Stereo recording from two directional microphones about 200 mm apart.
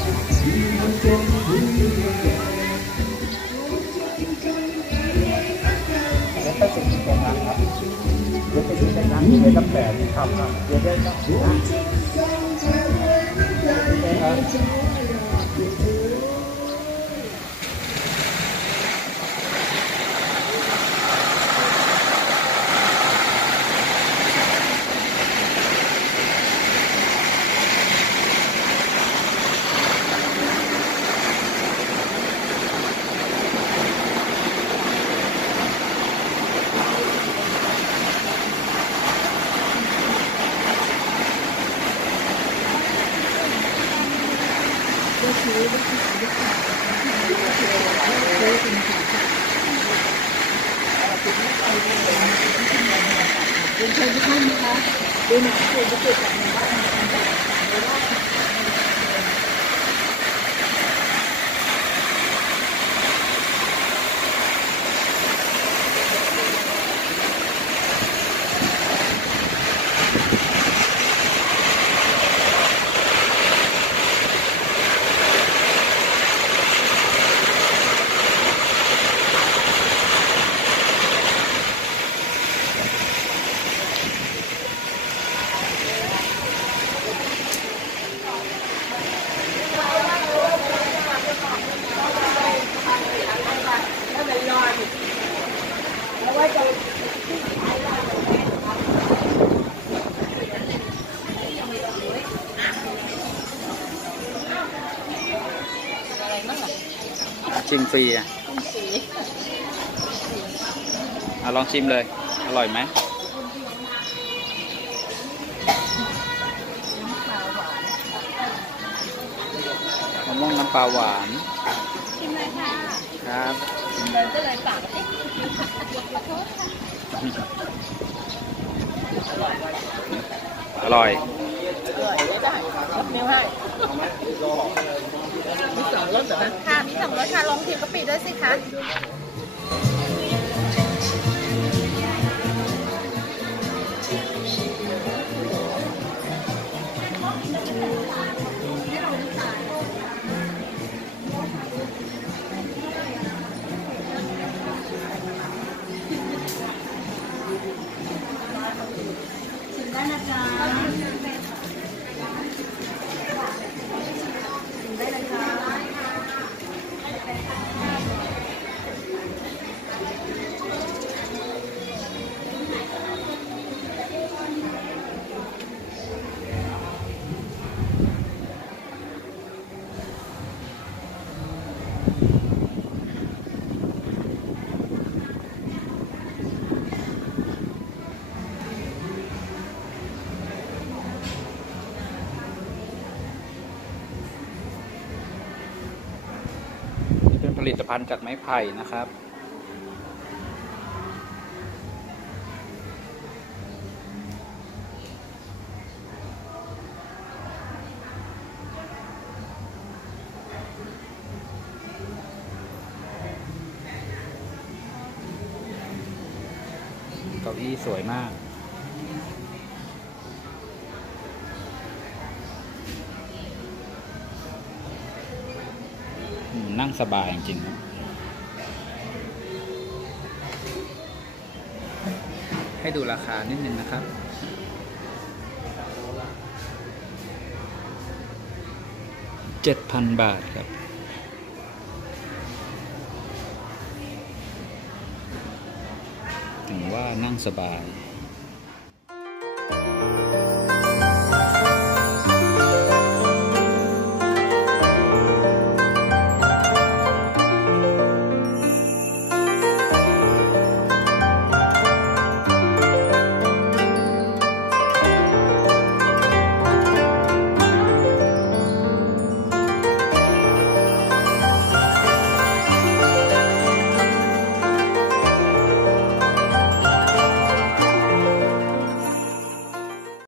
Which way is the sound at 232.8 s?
10° right (ahead or behind).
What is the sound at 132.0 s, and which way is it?
Speech, 20° right (ahead or behind).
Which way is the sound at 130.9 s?
10° left (ahead or behind).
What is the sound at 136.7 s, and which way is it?
Speech, 5° left (ahead or behind).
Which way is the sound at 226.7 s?
35° left (ahead or behind).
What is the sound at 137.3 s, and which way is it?
Speech, 10° right (ahead or behind).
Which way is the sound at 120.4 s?
15° left (ahead or behind).